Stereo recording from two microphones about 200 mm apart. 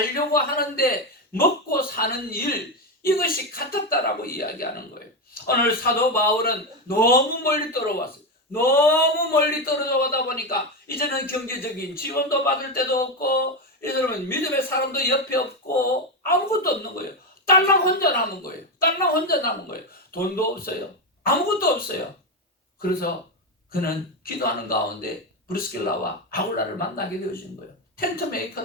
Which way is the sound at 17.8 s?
50° left (ahead or behind).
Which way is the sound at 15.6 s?
45° left (ahead or behind).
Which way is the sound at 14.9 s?
50° left (ahead or behind).